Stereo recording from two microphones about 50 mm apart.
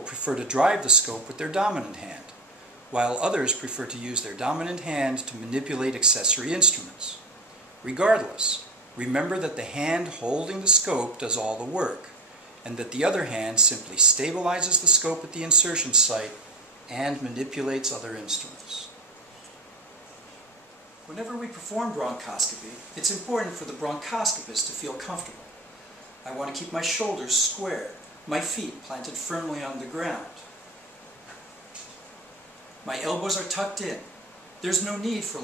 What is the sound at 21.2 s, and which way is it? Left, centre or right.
Speech, centre.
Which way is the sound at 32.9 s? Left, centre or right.
Centre.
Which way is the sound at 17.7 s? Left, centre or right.
Centre.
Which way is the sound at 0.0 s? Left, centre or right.
Right.